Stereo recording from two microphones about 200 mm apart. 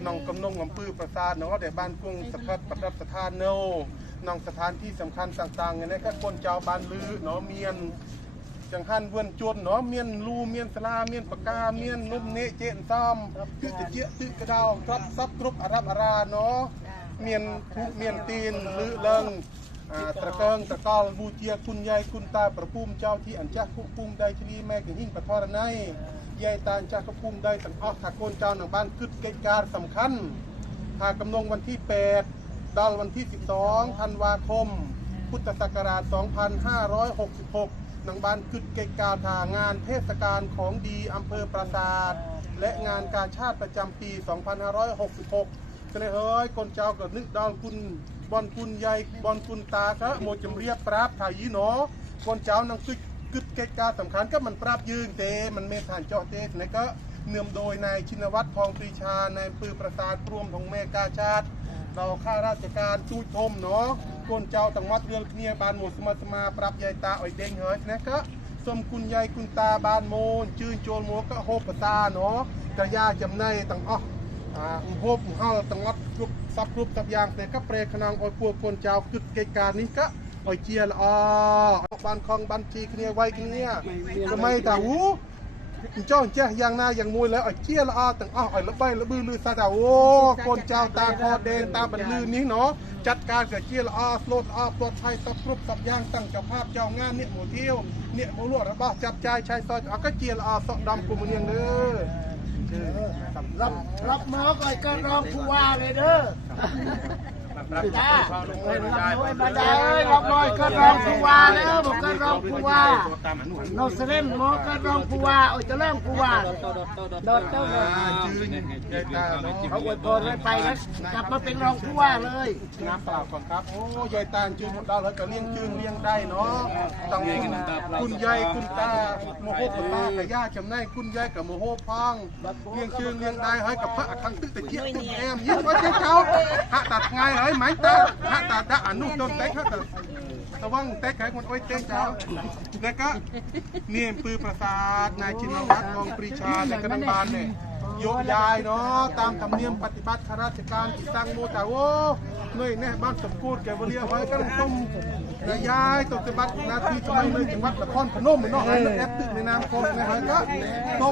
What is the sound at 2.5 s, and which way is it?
Speech, 5° left (ahead or behind).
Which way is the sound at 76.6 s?
40° right (ahead or behind).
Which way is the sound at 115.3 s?
5° right (ahead or behind).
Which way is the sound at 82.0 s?
15° right (ahead or behind).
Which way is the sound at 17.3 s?
10° left (ahead or behind).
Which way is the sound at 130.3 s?
Centre (ahead or behind).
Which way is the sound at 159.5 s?
20° right (ahead or behind).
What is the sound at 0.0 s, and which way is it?
Speech, centre (ahead or behind).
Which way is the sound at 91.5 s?
5° right (ahead or behind).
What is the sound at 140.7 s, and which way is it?
Speech, centre (ahead or behind).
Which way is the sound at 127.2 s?
15° left (ahead or behind).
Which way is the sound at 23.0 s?
20° right (ahead or behind).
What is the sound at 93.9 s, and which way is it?
Speech, 15° left (ahead or behind).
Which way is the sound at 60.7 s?
20° right (ahead or behind).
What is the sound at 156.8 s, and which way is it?
Speech, 15° right (ahead or behind).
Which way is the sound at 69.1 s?
15° right (ahead or behind).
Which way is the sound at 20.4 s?
10° right (ahead or behind).